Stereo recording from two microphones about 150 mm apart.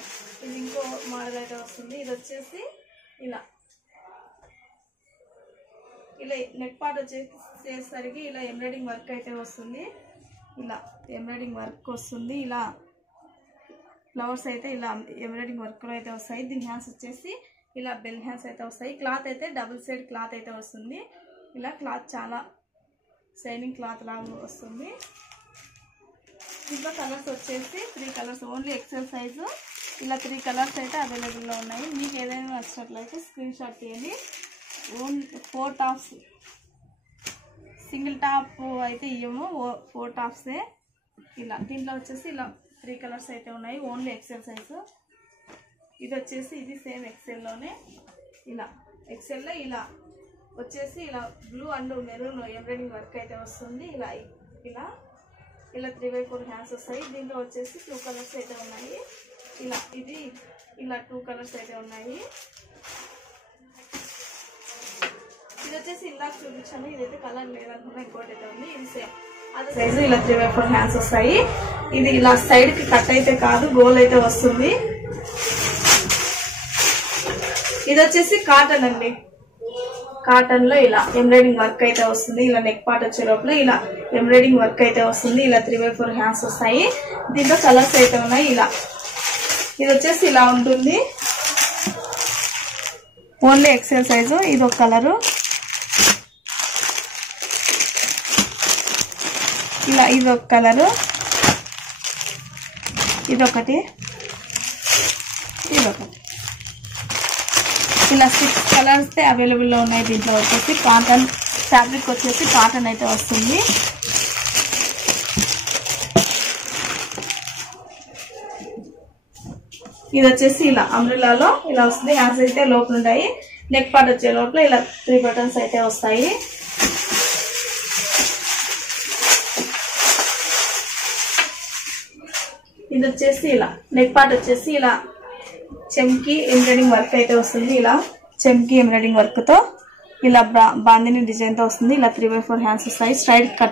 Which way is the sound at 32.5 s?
35° right (ahead or behind).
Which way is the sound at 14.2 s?
15° right (ahead or behind).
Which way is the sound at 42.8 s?
15° right (ahead or behind).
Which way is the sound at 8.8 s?
15° right (ahead or behind).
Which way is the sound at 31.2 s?
15° right (ahead or behind).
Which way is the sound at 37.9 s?
30° right (ahead or behind).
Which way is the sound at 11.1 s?
25° right (ahead or behind).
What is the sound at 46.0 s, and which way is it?
A woman's voice, 15° right (ahead or behind).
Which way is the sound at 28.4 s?
20° right (ahead or behind).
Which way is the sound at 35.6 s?
30° right (ahead or behind).